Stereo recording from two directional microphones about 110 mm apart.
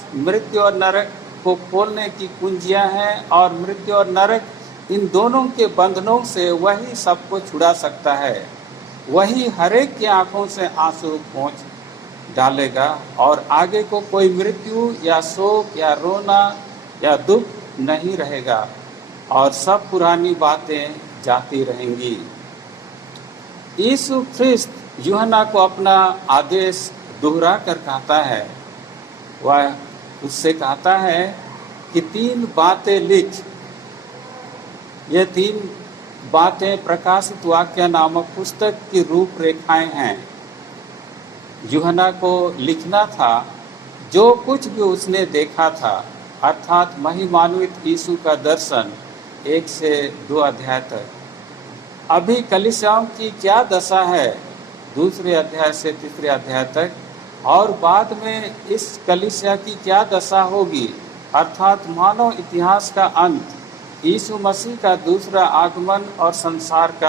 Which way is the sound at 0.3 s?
30° right (ahead or behind).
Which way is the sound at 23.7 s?
30° right (ahead or behind).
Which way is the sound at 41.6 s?
30° right (ahead or behind).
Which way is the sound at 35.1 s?
30° right (ahead or behind).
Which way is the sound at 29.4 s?
30° right (ahead or behind).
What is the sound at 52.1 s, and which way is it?
A man's voice, 30° right (ahead or behind).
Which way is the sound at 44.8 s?
30° right (ahead or behind).